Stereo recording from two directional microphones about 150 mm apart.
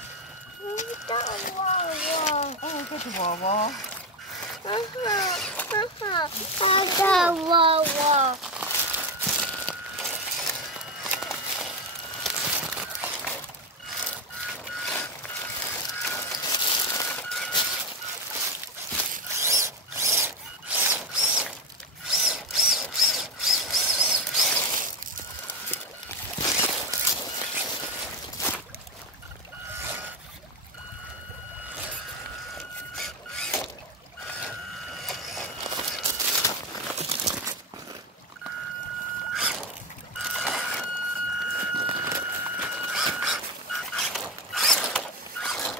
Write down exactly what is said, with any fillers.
你大娃娃。哦，这是娃娃。哈哈哈哈，大娃娃。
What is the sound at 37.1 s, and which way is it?
Crumpling, 40° right (ahead or behind).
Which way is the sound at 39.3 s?
5° right (ahead or behind).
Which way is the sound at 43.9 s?
Centre (ahead or behind).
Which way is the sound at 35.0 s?
Centre (ahead or behind).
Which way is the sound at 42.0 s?
15° right (ahead or behind).